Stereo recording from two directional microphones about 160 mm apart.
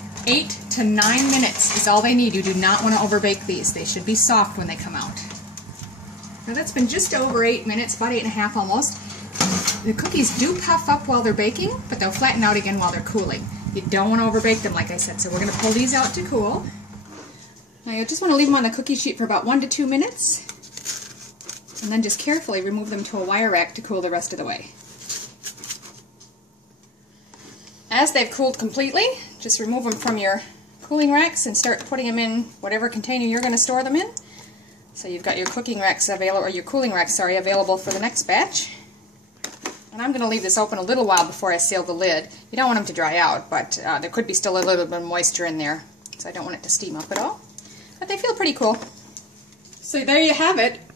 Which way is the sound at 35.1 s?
35° left (ahead or behind).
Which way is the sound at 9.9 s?
60° left (ahead or behind).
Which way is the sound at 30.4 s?
35° left (ahead or behind).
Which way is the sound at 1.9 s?
60° left (ahead or behind).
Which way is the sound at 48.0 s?
30° left (ahead or behind).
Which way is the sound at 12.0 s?
60° left (ahead or behind).